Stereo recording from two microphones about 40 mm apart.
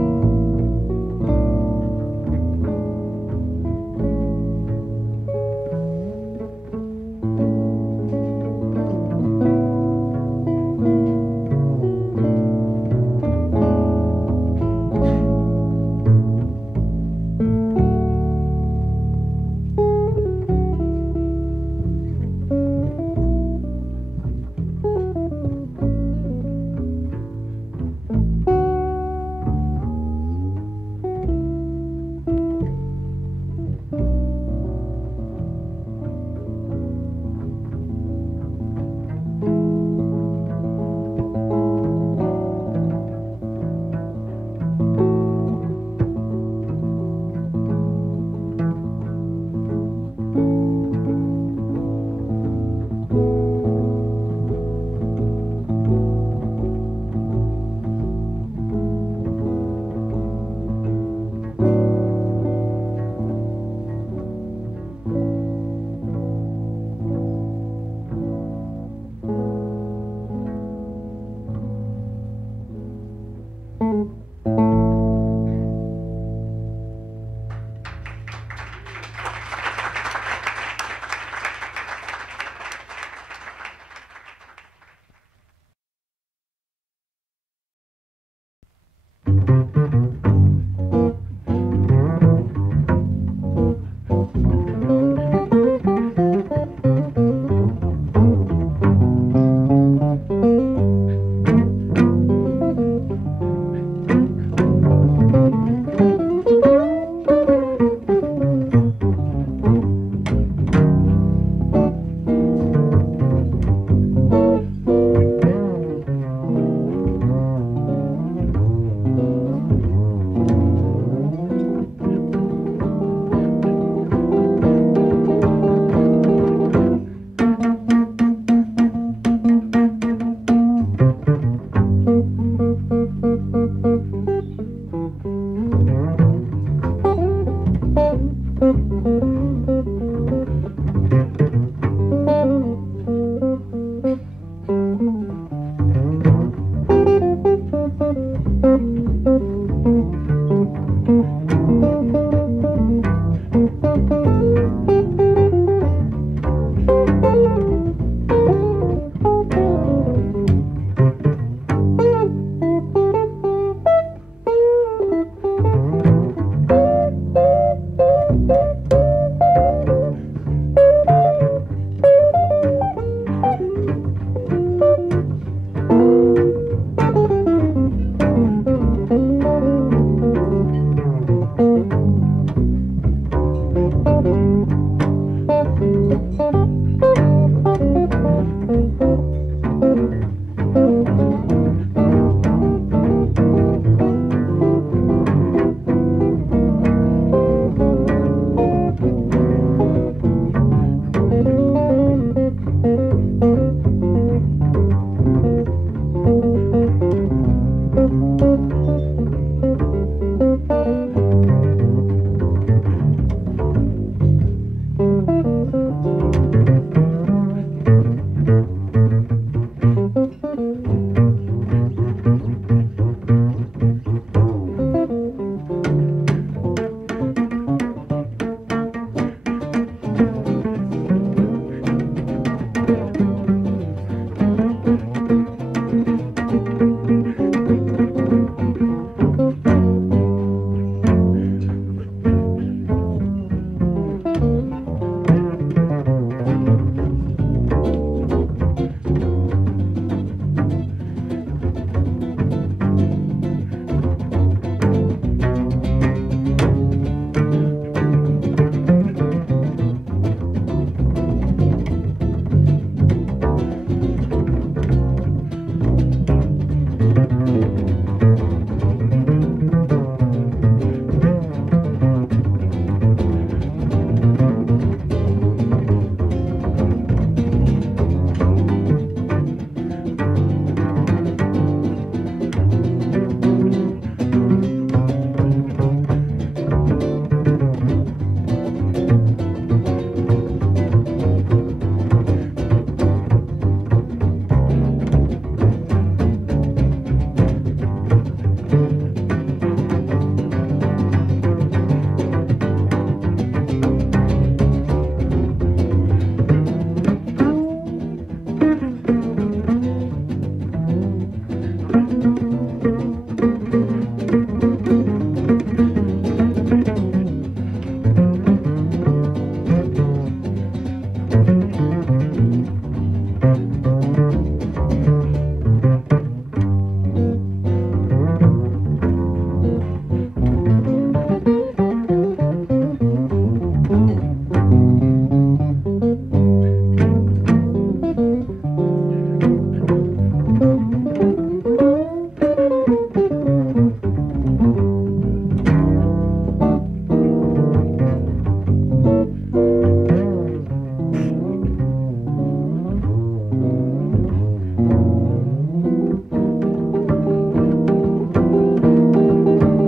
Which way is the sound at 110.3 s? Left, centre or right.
Centre.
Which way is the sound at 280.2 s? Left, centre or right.
Centre.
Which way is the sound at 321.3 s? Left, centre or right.
Centre.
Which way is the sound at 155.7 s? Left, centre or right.
Centre.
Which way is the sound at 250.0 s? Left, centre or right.
Centre.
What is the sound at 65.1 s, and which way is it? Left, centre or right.
Music, centre.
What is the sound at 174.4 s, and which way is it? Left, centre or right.
Music, centre.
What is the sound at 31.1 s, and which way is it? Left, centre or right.
Music, centre.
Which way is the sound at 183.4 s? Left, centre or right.
Centre.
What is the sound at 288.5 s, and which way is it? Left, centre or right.
Music, centre.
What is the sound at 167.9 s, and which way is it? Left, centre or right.
Music, centre.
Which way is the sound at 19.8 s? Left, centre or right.
Centre.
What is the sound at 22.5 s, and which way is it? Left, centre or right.
Music, centre.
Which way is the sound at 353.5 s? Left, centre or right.
Centre.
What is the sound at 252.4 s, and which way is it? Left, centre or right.
Music, centre.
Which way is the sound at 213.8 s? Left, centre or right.
Centre.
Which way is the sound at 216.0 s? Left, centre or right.
Centre.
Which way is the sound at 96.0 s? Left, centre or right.
Centre.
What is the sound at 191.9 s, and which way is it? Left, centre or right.
Music, centre.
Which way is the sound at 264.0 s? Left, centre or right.
Centre.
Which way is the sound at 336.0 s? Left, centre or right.
Centre.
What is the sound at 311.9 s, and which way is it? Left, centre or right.
Music, centre.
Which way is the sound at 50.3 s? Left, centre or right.
Centre.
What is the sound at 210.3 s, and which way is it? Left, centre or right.
Music, centre.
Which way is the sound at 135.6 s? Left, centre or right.
Centre.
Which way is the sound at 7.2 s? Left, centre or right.
Centre.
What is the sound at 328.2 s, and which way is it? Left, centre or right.
Bowed string instrument, centre.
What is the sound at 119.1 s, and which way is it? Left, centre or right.
Music, centre.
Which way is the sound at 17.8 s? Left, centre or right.
Centre.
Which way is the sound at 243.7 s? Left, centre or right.
Centre.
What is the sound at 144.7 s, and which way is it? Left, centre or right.
Music, centre.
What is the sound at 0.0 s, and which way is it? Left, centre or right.
Music, centre.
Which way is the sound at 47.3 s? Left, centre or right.
Centre.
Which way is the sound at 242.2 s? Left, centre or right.
Centre.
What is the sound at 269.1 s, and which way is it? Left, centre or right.
Music, centre.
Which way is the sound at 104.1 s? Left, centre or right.
Centre.